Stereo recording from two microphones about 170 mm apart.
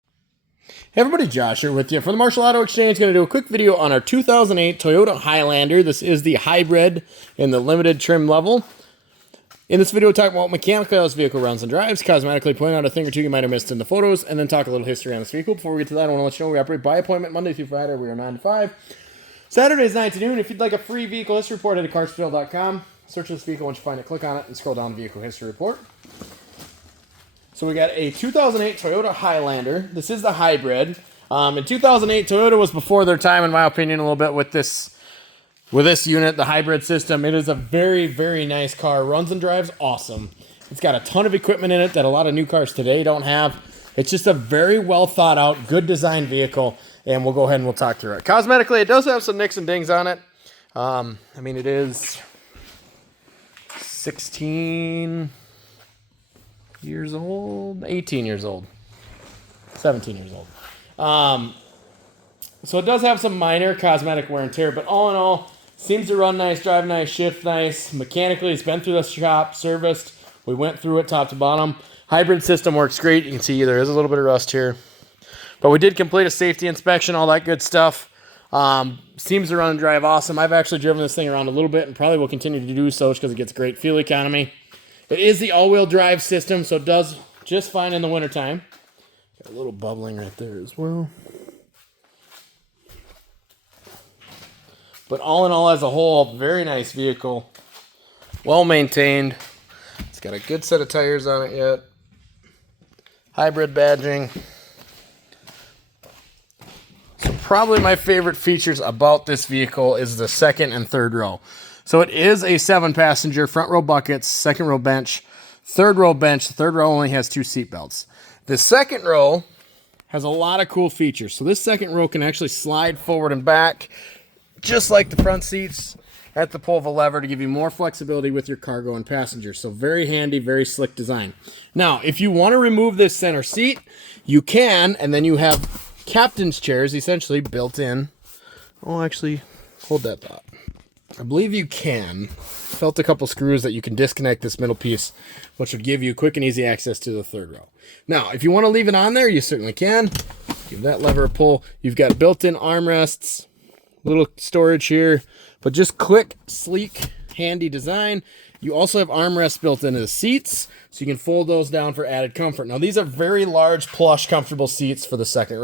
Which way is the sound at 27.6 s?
50° right (ahead or behind).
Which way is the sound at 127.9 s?
25° right (ahead or behind).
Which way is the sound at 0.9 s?
20° right (ahead or behind).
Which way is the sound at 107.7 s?
30° left (ahead or behind).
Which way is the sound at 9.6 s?
45° right (ahead or behind).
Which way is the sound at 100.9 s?
40° right (ahead or behind).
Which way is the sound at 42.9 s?
30° right (ahead or behind).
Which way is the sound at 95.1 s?
30° right (ahead or behind).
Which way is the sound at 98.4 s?
5° right (ahead or behind).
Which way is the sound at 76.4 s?
Centre (ahead or behind).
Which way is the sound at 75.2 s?
Centre (ahead or behind).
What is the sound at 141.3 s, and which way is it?
Speech, 40° right (ahead or behind).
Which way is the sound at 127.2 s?
10° right (ahead or behind).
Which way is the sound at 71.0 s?
30° right (ahead or behind).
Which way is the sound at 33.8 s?
15° left (ahead or behind).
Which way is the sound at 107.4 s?
30° left (ahead or behind).